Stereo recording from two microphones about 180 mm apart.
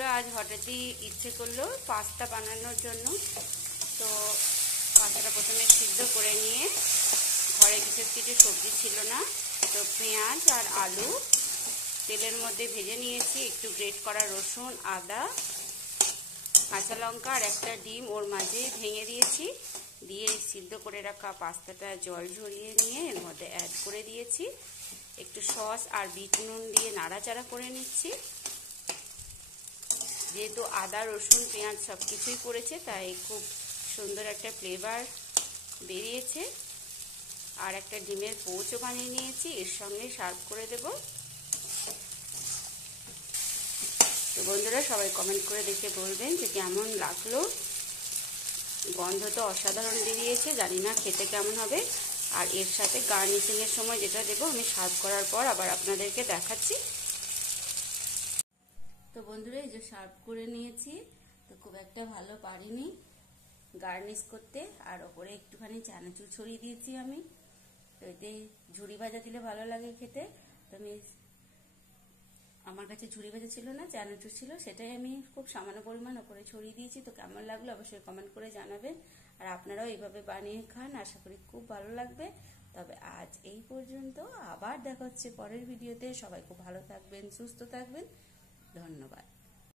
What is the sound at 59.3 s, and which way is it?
A woman's voice, 5° left (ahead or behind).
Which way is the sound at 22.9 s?
Centre (ahead or behind).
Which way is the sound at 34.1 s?
Centre (ahead or behind).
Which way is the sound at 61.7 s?
25° left (ahead or behind).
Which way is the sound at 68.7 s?
10° left (ahead or behind).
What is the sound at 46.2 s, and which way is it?
Frying, centre (ahead or behind).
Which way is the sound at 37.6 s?
Centre (ahead or behind).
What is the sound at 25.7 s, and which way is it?
Frying, centre (ahead or behind).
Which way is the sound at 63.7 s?
15° left (ahead or behind).